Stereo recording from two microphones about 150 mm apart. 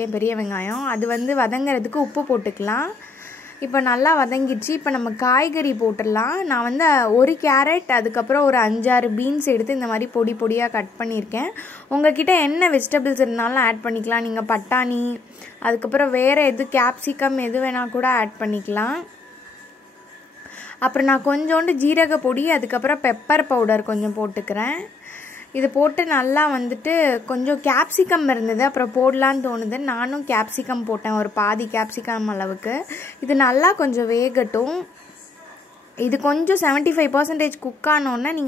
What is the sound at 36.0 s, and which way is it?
A woman's voice, 15° left (ahead or behind).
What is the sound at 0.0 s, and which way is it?
A woman's voice, 15° left (ahead or behind).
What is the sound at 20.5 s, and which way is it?
A woman's voice, 10° left (ahead or behind).